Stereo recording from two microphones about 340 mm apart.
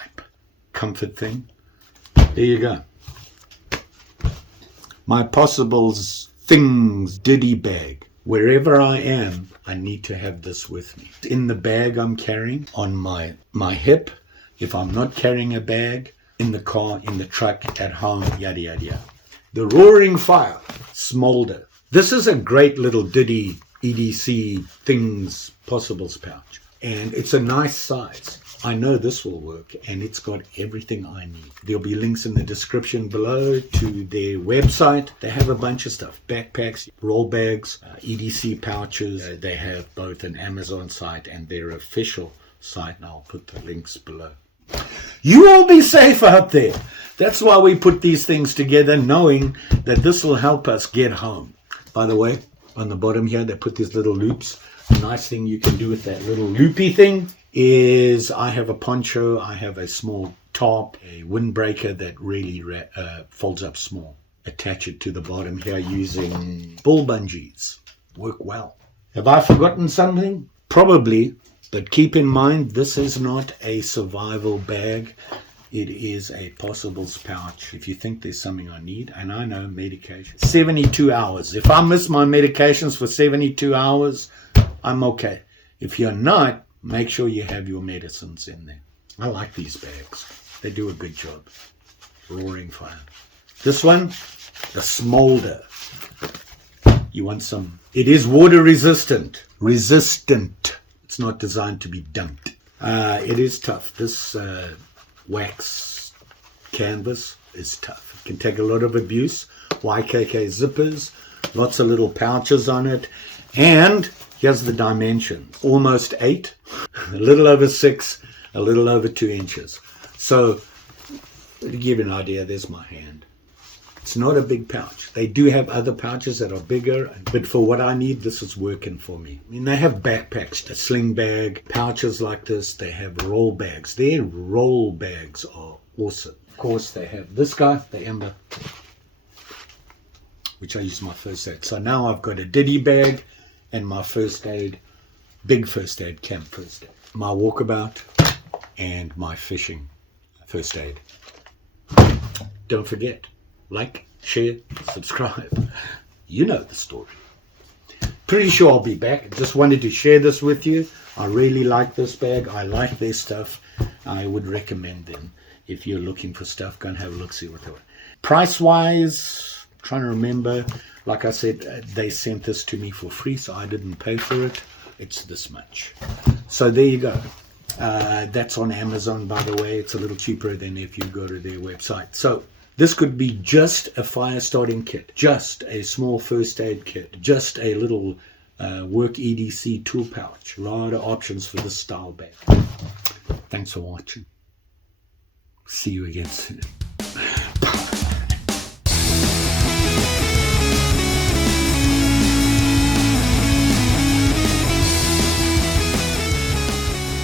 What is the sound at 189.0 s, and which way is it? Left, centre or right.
Speech, centre.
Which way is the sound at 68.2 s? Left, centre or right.
Centre.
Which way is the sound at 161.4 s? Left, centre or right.
Centre.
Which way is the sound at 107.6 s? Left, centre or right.
Centre.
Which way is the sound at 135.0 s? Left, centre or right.
Centre.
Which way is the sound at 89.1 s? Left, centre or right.
Centre.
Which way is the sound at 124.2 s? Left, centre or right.
Centre.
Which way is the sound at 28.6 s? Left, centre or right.
Centre.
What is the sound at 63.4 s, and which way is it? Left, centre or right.
Speech, right.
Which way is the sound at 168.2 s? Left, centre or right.
Centre.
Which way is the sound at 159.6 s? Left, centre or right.
Centre.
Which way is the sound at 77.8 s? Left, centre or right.
Centre.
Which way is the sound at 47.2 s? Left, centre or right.
Centre.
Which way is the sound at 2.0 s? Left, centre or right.
Centre.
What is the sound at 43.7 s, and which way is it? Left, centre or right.
Speech, centre.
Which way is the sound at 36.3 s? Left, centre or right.
Centre.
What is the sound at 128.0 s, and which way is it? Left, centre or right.
Speech, centre.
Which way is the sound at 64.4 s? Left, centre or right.
Centre.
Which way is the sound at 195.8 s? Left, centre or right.
Centre.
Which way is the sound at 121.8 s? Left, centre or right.
Centre.